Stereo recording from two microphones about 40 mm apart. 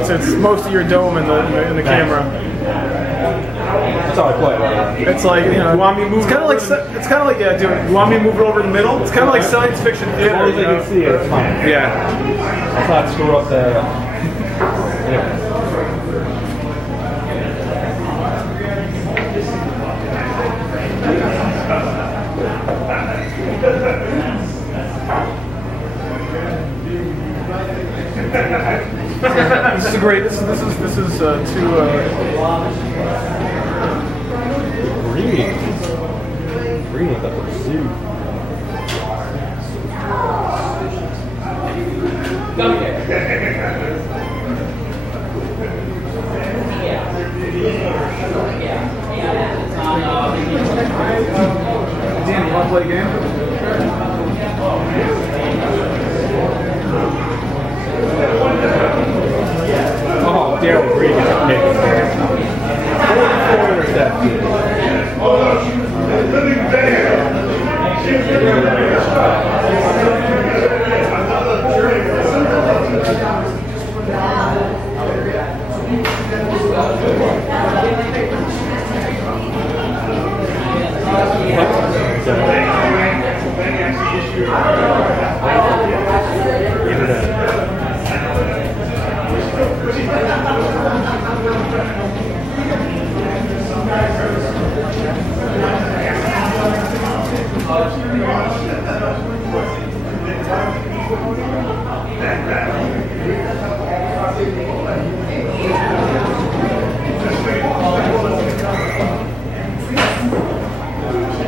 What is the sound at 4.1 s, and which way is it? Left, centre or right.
A man's voice, centre.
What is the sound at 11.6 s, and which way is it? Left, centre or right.
Speech, centre.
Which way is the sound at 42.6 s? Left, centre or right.
Right.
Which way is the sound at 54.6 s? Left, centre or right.
Centre.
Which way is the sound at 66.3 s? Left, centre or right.
Centre.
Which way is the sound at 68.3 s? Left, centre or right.
Right.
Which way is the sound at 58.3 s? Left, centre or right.
Right.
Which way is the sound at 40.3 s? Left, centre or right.
Right.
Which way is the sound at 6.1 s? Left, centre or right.
Right.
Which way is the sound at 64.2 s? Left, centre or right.
Right.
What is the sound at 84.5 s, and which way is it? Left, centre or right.
Bow-wow, right.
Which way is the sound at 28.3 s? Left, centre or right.
Right.